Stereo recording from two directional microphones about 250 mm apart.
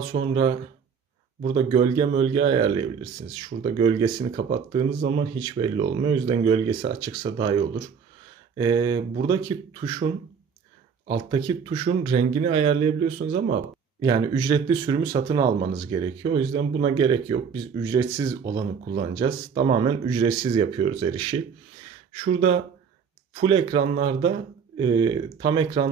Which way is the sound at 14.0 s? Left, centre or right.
Centre.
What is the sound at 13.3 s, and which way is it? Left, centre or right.
Speech, right.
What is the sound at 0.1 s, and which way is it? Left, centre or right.
Speech, right.